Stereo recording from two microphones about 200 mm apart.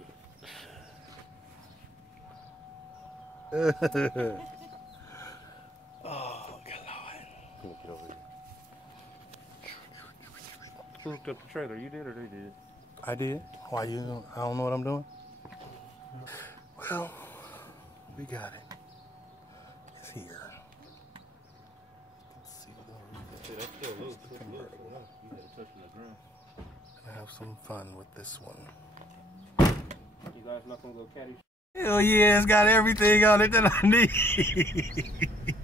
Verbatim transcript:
Oh, good Lord. Who hooked up the trailer? You did or they did? I did. Why you? I don't know what I'm doing. Well, we got it. It's here. Let's see. That's still loose. It's convertible. You had to touch the ground. Gonna have some fun with this one. You guys not gonna go caddy? Hell yeah, it's got everything on it that I need.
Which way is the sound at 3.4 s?
5° right (ahead or behind).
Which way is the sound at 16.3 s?
10° left (ahead or behind).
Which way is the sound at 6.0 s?
30° left (ahead or behind).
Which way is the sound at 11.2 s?
Centre (ahead or behind).